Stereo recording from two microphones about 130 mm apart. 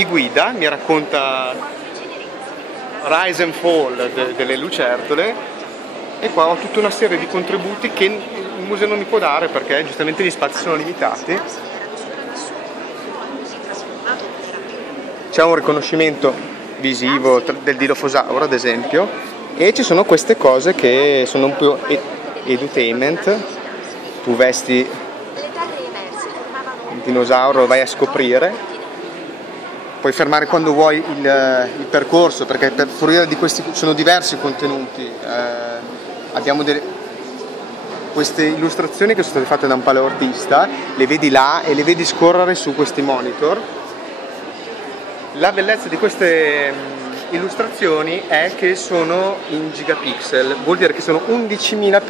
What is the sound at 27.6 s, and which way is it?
Speech, 30° left (ahead or behind).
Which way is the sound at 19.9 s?
35° left (ahead or behind).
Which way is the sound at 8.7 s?
5° left (ahead or behind).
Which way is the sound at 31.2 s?
25° left (ahead or behind).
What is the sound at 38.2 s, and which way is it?
Speech, 25° left (ahead or behind).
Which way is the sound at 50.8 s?
20° left (ahead or behind).